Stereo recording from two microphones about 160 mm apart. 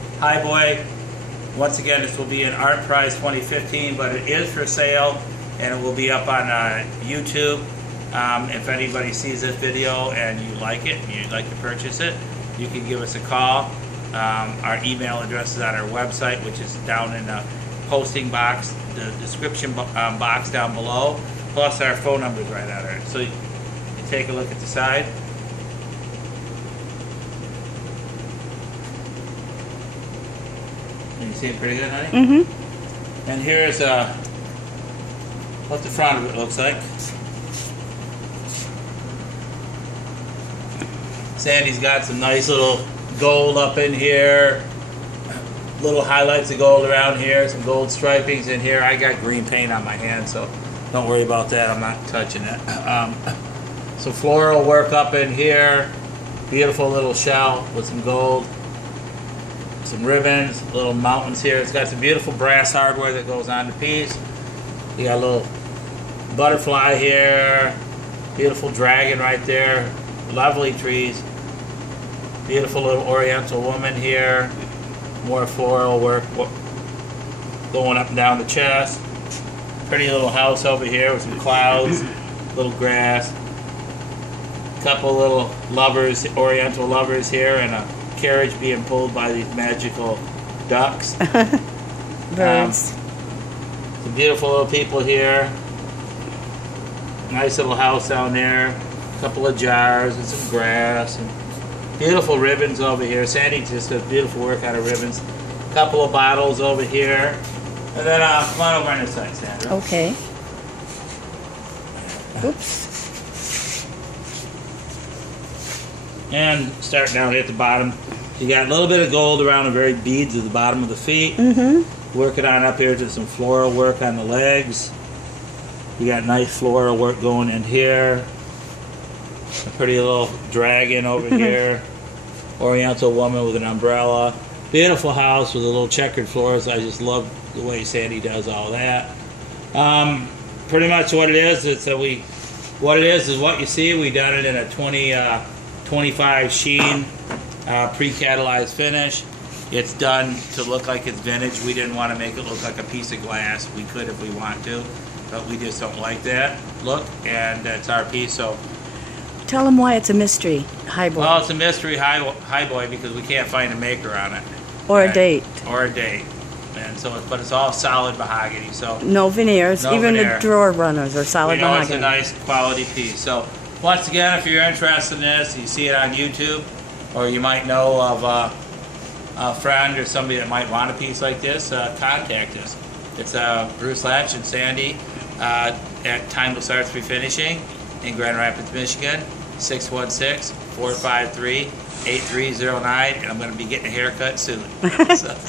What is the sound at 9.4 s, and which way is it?
Speech, 20° left (ahead or behind).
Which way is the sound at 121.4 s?
15° right (ahead or behind).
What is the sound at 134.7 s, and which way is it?
A man's voice, 40° right (ahead or behind).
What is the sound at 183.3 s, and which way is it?
Speech, 15° right (ahead or behind).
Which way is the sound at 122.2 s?
35° right (ahead or behind).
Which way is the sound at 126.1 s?
20° right (ahead or behind).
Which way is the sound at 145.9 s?
55° right (ahead or behind).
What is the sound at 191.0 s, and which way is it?
Speech, 10° right (ahead or behind).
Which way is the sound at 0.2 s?
25° left (ahead or behind).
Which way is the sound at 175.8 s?
20° right (ahead or behind).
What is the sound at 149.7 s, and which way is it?
A man's voice, 5° right (ahead or behind).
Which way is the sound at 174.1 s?
10° right (ahead or behind).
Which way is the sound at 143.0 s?
45° right (ahead or behind).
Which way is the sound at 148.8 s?
15° right (ahead or behind).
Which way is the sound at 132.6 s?
35° right (ahead or behind).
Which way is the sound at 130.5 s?
40° right (ahead or behind).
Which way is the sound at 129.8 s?
30° right (ahead or behind).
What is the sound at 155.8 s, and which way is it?
Speech, 10° right (ahead or behind).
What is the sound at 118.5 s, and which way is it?
Speech, 25° right (ahead or behind).